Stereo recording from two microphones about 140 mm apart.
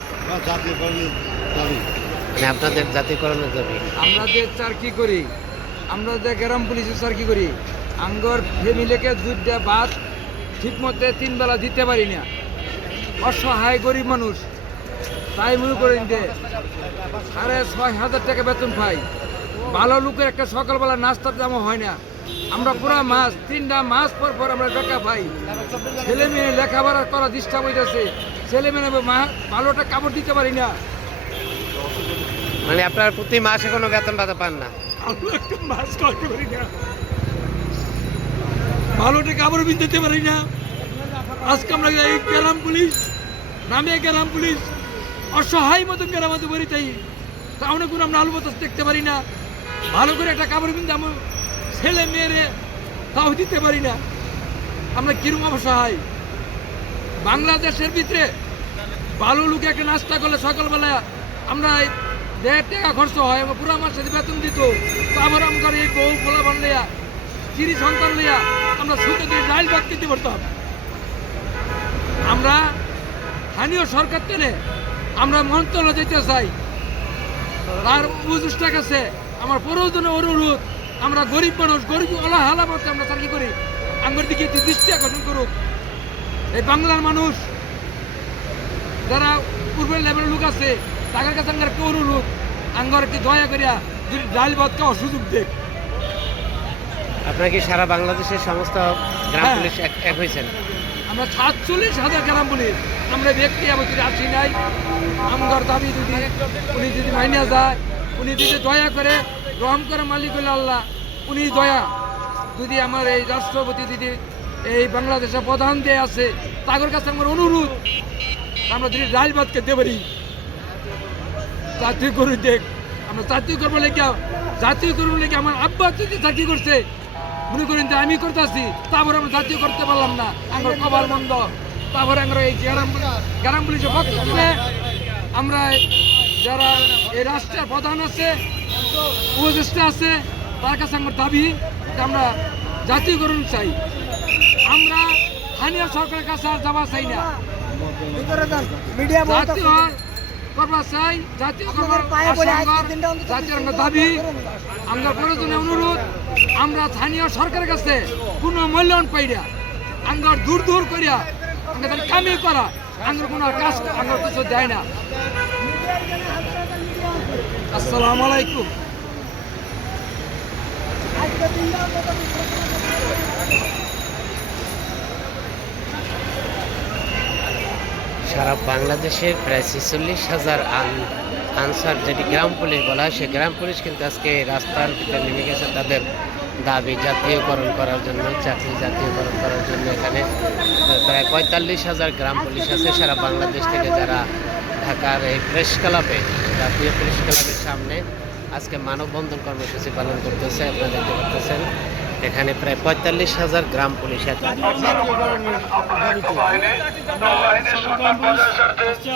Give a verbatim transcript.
মানে আপনাদের জাতীয়করণের দাবি। আমরা যে স্যার কি করি, আমরা যে গ্রাম পুলিশের স্যার কি করি, আঙ্গর ফ্যামিলিকে দুধটা ভাত ঠিক মতো তিন বেলা দিতে পারি না, অসহায় গরিব মানুষ। তাই মনে করেন যে সাড়ে ছয় হাজার টাকা বেতন পাই, ভালো লোকের একটা সকালবেলা নাস্তার দামও হয় না। আমরা পুরা মাস তিনটা মাস পর পর আমরা টাকা পাই। ছেলে মেয়ে লেখাপড়া করা ডিস্টার্ব হইতেছে, ছেলে মেয়ে ভালোটা কাপড় দিতে পারি না। মানে আপনার প্রতি মাসে কোনো বেতন টাকা পান না? মাস করতে পারি না, ভালোটা কাপড় দিতে পারি না। আজকে আমরা এই গ্রাম পুলিশ নামে গ্রাম পুলিশ অসহায় মতো গ্রামাতে পারি, তাই টাউনে কোনো আমরা আলু বাতাস দেখতে পারি না। ভালো করে একটা কাপড় কিনতে আমার ছেলে মেয়েরে তাও দিতে পারি না। আমরা কিরকম অসহায়। বাংলাদেশের ভিতরে ভালো লোকে একটা নাস্তা করলে সকালবেলা আমরা দেড় টাকা খরচ হয়, আমরা পুরো আমার সাথে বেতন দিত। তারপর আমার এই বউ ফোলা বান লিয়া চিরি সন্তান লিয়া আমরা সুখে দিয়ে ডাইল ভাত দিতে পারতাম। আমরা স্থানীয় সরকার টেনে আমরা মন্ত্রণালয় যেতে চাই, তার উপদেষ্টা কাছে আমার প্রয়োজনীয় অনুরোধ, আমরা গরিব মানুষ, গরিব অলাহালা বলতে আমরা চাকরি করি, আমার দিকে একটু দৃষ্টি আকর্ষণ করুক। এই বাংলার মানুষ যারা পূর্বের লেভেলের লোক আছে তাদের কাছে আমার একটু অনুরোধ, আঙ্গর একটু দয়া করিয়া যদি ডাল ভাত খাওয়ার সুযোগ দেখ। আপনারা কি সারা বাংলাদেশের সমস্ত গ্রাম পুলিশ এক হয়েছেন? আমরা সাতচল্লিশ হাজার গ্রাম পুলিশ, আমরা ব্যক্তি আমাদের আসি নাই। আমার দাবি যদি উনি যদি মাইনে যায়, উনি যদি দয়া করে রহম করে মালিক হইল আল্লাহ, উনি দয়া যদি আমার এই রাষ্ট্রপতি যদি এই বাংলাদেশের প্রধান দিয়ে আছে তাদের কাছে আমার অনুরোধ, আমরা যদি ডাল ভাত খেতে পারি, জাতীয় করে দেখ। আমরা জাতীয় করবো লেগে জাতীয় করবো লেগে আমার আব্বা যদি চাকরি করছে মনে করেন যে আমি করতেছি, তারপরে আমরা জাতীয় করতে পারলাম না, আমার কপাল বন্ধ। তারপরে আমরা এই গ্রাম গ্রাম পুলিশের পক্ষ থেকে আমরা যারা এই রাষ্ট্রের প্রধান আছে, উপদেষ্টা আছে, তার কাছে আমার দাবি আমরা জাতীয়করণ চাই। আমরা স্থানীয় সরকারের কাছে আর যাওয়া চাই না, জাতীয় করবা চাই, জাতীয় জাতীয় দাবি আমরা প্রয়োজনীয় অনুরোধ। আমরা স্থানীয় সরকারের কাছে কোনো মূল্যায়ন পাই না, আমরা দূর দূর করিয়া আমাদের কামিল করা, আমরা কোনো কাজ আমরা কিছু দেয় না। আসসালামু আলাইকুম। সারা বাংলাদেশের প্রায় ছেচল্লিশ হাজার আনসার যেটি গ্রাম পুলিশ বলা হয়, সে গ্রাম পুলিশ কিন্তু আজকে রাস্তার ভিতরে নেমে গেছে তাদের দাবি জাতীয়করণ করার জন্য, চাকরি জাতীয়করণ করার জন্য। এখানে প্রায় পঁয়তাল্লিশ হাজার গ্রাম পুলিশ আছে সারা বাংলাদেশ থেকে, যারা ঢাকার এই প্রেস ক্লাবে, জাতীয় প্রেস ক্লাবের সামনে আজকে মানববন্ধন কর্মসূচি পালন করতেছে। আপনারা দেখতে পাচ্ছেন এখানে প্রায় পঁয়তাল্লিশ হাজার গ্রাম পুলিশ।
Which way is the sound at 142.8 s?
30° left (ahead or behind).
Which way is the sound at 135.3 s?
25° left (ahead or behind).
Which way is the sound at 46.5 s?
30° left (ahead or behind).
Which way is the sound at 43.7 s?
30° left (ahead or behind).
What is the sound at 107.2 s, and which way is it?
A man's voice, 30° left (ahead or behind).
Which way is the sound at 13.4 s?
25° left (ahead or behind).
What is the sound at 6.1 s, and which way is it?
Speech, 15° left (ahead or behind).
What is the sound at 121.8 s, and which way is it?
A man's voice, 35° left (ahead or behind).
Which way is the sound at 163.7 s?
20° left (ahead or behind).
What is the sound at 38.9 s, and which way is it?
Speech, 30° left (ahead or behind).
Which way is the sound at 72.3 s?
30° left (ahead or behind).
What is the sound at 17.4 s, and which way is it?
Speech, 25° left (ahead or behind).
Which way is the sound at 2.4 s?
Centre (ahead or behind).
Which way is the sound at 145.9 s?
25° left (ahead or behind).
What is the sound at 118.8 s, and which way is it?
A man's voice, 35° left (ahead or behind).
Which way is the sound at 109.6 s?
30° left (ahead or behind).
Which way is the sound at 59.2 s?
25° left (ahead or behind).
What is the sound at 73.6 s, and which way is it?
Speech, 25° left (ahead or behind).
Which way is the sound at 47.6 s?
30° left (ahead or behind).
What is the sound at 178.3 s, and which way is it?
A man's voice, 10° right (ahead or behind).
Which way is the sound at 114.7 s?
30° left (ahead or behind).